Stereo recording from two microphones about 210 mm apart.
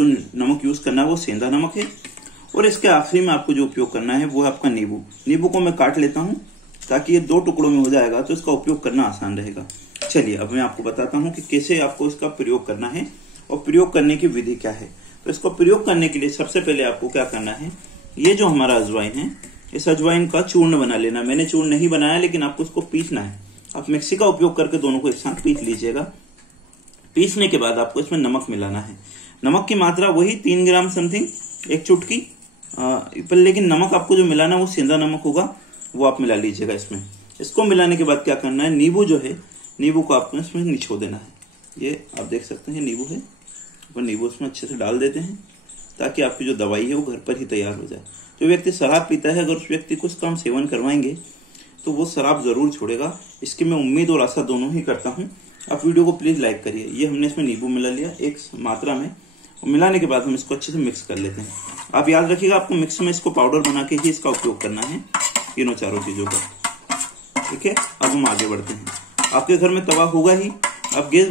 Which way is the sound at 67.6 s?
30° left (ahead or behind).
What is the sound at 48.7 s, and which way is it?
A man's voice, 30° left (ahead or behind).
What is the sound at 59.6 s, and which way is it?
A man's voice, 30° left (ahead or behind).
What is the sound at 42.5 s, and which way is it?
Speech, 40° left (ahead or behind).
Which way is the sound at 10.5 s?
40° left (ahead or behind).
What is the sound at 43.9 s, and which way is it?
Speech, 30° left (ahead or behind).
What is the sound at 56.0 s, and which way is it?
A man's voice, 35° left (ahead or behind).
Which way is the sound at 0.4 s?
35° left (ahead or behind).